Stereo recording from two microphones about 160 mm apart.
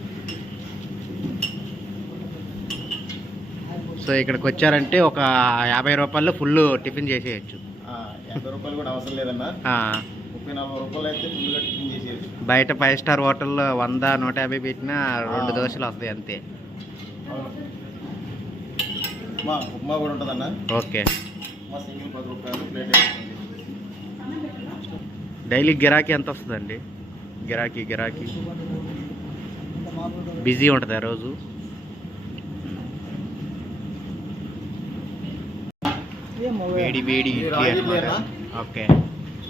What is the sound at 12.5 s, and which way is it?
Speech, 15° left (ahead or behind).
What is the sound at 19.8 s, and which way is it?
A man's voice, 5° left (ahead or behind).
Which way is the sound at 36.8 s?
Centre (ahead or behind).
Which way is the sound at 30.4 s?
10° left (ahead or behind).